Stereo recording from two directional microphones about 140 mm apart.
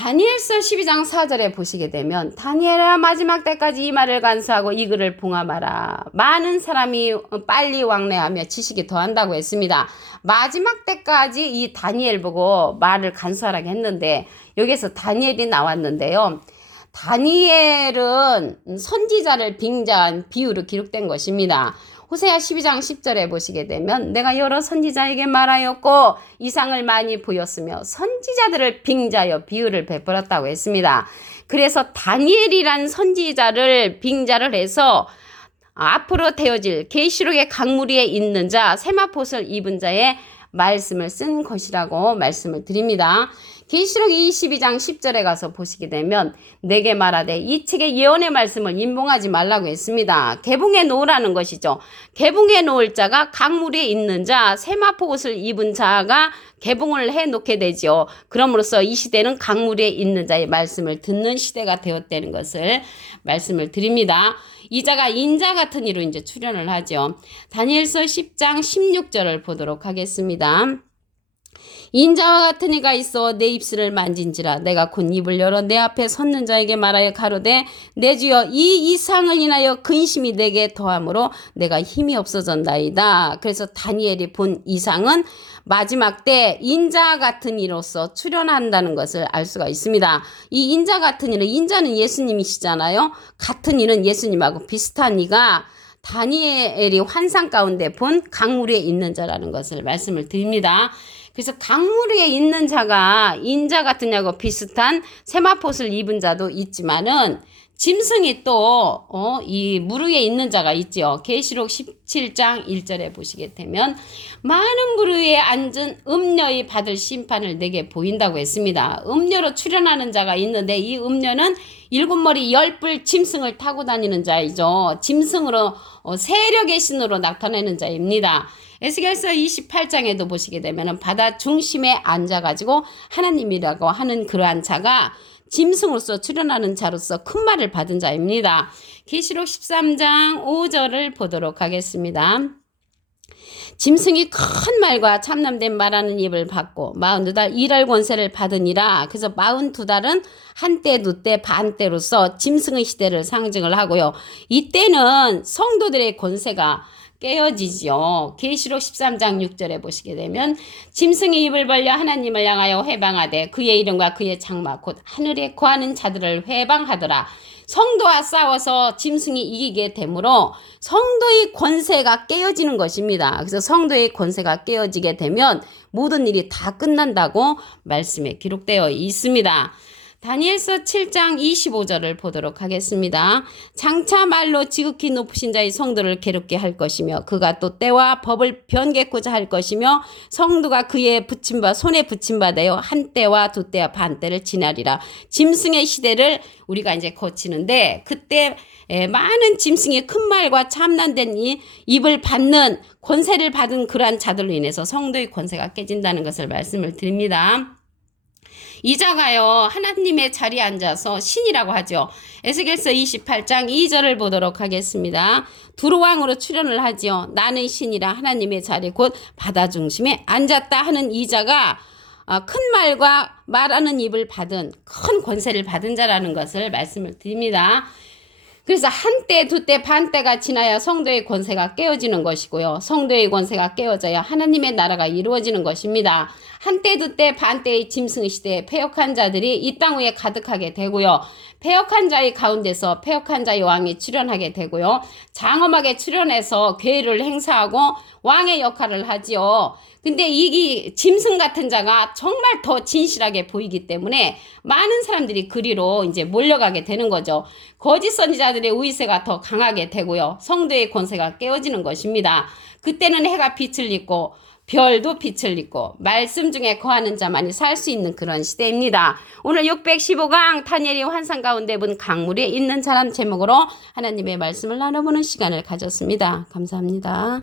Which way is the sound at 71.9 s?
30° left (ahead or behind).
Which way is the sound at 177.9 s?
45° left (ahead or behind).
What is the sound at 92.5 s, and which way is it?
A woman's voice, 30° left (ahead or behind).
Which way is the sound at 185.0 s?
40° left (ahead or behind).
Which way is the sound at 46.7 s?
15° left (ahead or behind).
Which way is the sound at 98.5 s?
10° left (ahead or behind).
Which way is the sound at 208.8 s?
55° left (ahead or behind).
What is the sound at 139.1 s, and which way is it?
Speech, 45° left (ahead or behind).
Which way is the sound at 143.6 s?
35° left (ahead or behind).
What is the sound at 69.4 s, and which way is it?
Speech, 40° left (ahead or behind).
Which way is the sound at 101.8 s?
25° left (ahead or behind).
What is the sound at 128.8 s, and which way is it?
A woman's voice, 50° left (ahead or behind).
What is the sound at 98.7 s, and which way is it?
Speech, 25° left (ahead or behind).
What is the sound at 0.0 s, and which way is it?
A woman's voice, 40° left (ahead or behind).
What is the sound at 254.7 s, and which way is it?
A woman's voice, 45° left (ahead or behind).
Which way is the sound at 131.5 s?
35° left (ahead or behind).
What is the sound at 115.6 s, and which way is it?
A woman's voice, 40° left (ahead or behind).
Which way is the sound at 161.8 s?
45° left (ahead or behind).